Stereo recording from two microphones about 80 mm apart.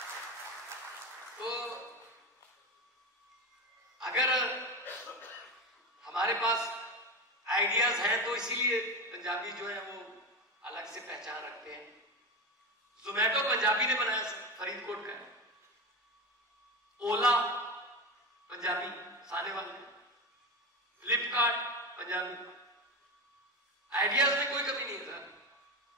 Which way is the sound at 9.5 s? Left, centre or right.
Centre.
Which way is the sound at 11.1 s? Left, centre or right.
Centre.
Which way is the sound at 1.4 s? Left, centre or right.
Centre.